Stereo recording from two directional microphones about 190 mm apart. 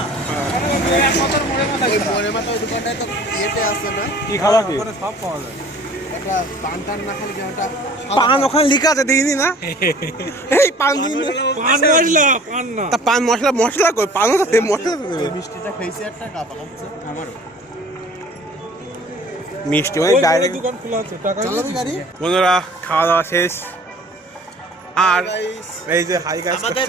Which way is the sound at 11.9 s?
40° right (ahead or behind).